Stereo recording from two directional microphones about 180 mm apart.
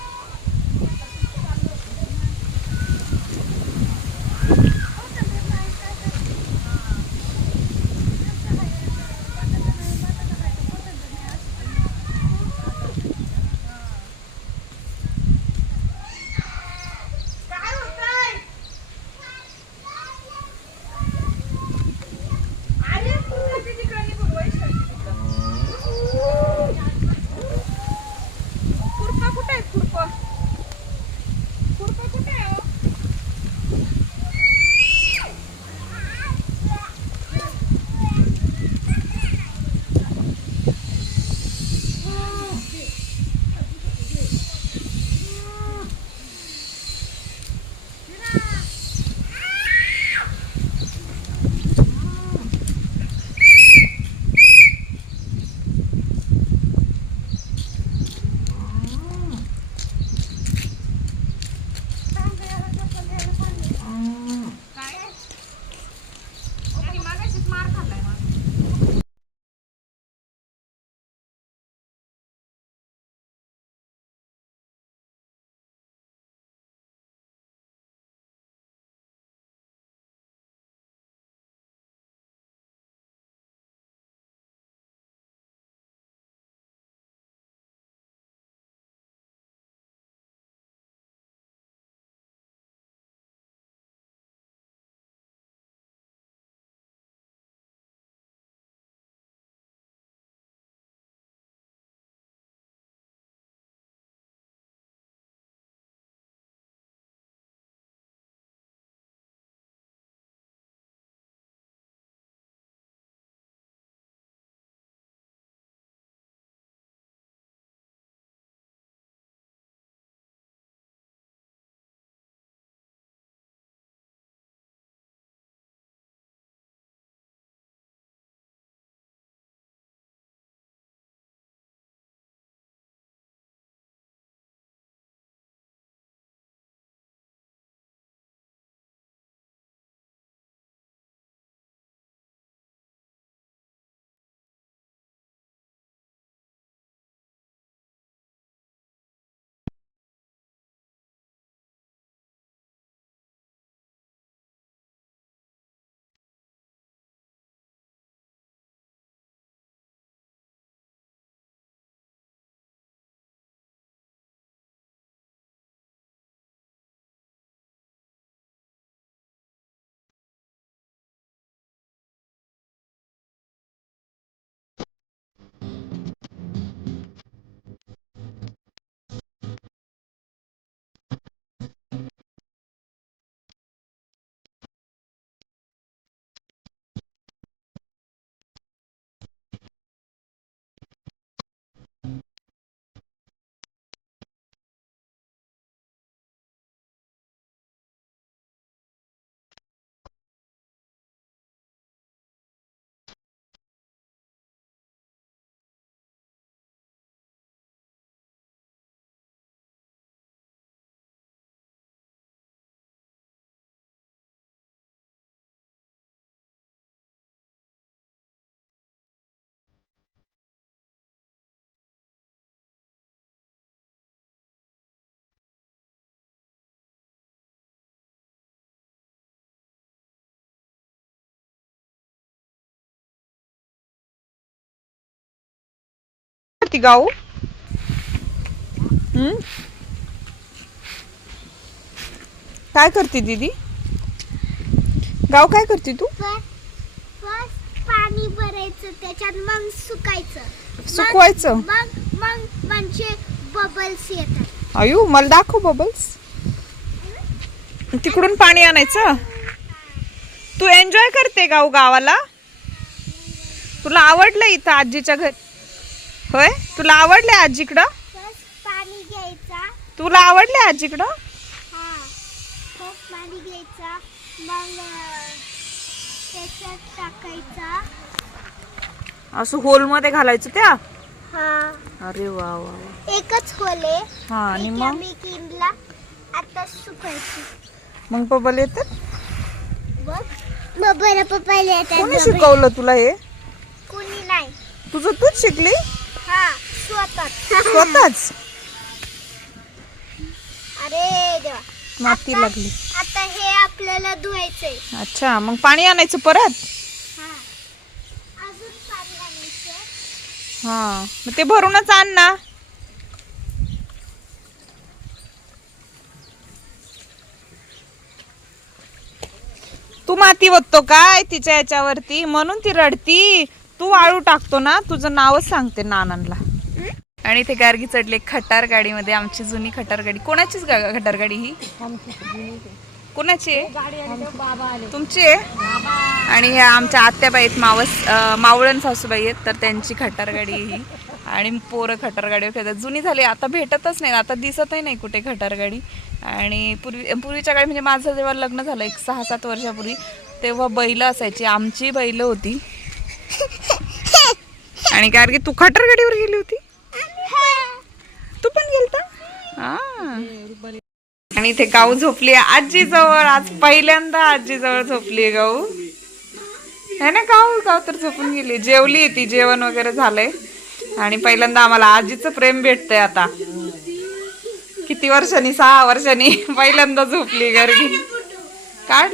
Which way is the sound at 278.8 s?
30° right (ahead or behind).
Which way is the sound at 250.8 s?
20° left (ahead or behind).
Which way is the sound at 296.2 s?
5° left (ahead or behind).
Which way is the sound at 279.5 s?
10° left (ahead or behind).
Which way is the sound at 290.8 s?
45° right (ahead or behind).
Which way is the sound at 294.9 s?
20° left (ahead or behind).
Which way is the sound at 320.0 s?
15° right (ahead or behind).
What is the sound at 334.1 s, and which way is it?
Speech, 25° left (ahead or behind).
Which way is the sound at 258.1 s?
5° left (ahead or behind).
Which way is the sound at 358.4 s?
30° left (ahead or behind).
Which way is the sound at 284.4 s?
20° left (ahead or behind).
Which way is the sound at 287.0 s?
Centre (ahead or behind).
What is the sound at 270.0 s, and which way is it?
Speech, 5° right (ahead or behind).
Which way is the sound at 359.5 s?
Centre (ahead or behind).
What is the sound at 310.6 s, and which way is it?
Speech, centre (ahead or behind).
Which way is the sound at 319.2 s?
35° right (ahead or behind).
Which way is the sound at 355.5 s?
15° left (ahead or behind).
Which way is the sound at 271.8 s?
30° left (ahead or behind).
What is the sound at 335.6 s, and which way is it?
Speech, 10° left (ahead or behind).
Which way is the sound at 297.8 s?
20° left (ahead or behind).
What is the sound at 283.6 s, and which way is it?
Speech, 10° left (ahead or behind).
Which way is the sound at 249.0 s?
25° left (ahead or behind).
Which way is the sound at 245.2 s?
20° left (ahead or behind).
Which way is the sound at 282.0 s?
10° left (ahead or behind).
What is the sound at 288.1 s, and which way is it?
A child's voice, 15° left (ahead or behind).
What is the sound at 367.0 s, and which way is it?
Speech, 5° left (ahead or behind).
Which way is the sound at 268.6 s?
15° left (ahead or behind).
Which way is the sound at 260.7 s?
10° left (ahead or behind).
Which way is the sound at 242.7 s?
15° left (ahead or behind).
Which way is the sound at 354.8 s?
5° left (ahead or behind).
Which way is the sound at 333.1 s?
35° left (ahead or behind).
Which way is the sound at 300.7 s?
15° left (ahead or behind).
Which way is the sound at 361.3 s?
5° left (ahead or behind).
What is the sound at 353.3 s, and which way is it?
Wail, 25° left (ahead or behind).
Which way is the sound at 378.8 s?
15° left (ahead or behind).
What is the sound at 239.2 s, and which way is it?
Speech, 5° left (ahead or behind).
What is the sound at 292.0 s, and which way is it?
Speech, 20° left (ahead or behind).